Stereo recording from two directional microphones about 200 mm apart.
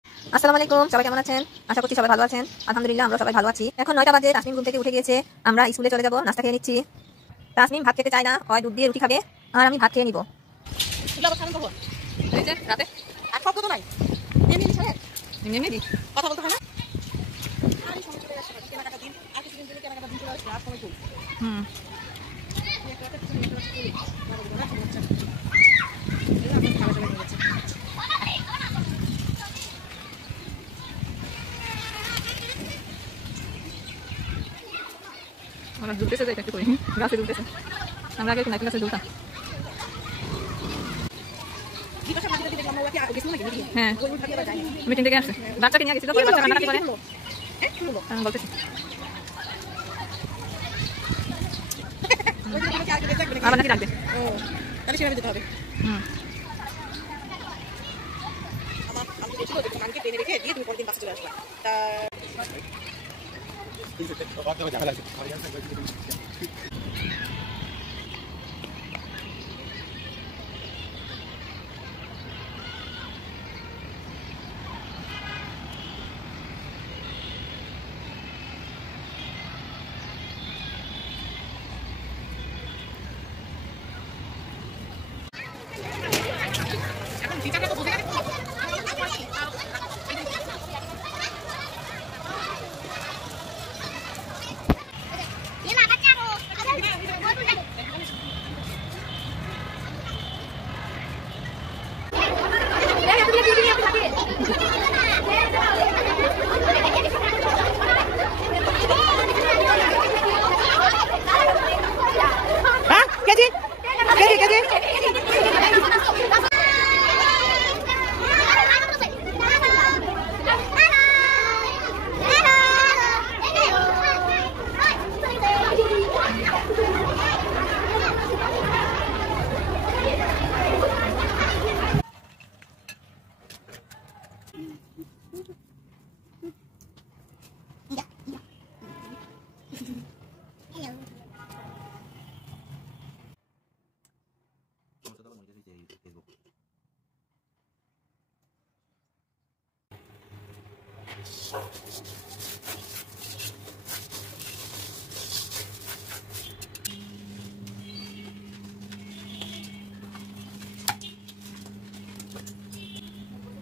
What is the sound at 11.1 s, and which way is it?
Speech, 25° right (ahead or behind).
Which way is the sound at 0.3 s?
15° left (ahead or behind).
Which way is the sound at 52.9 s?
55° right (ahead or behind).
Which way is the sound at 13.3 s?
15° right (ahead or behind).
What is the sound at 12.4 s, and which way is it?
Speech, 5° right (ahead or behind).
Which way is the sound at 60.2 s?
45° right (ahead or behind).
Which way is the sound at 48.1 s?
5° left (ahead or behind).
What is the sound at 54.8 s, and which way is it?
Speech, 50° right (ahead or behind).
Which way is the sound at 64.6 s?
45° right (ahead or behind).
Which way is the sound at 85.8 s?
Centre (ahead or behind).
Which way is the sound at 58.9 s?
45° right (ahead or behind).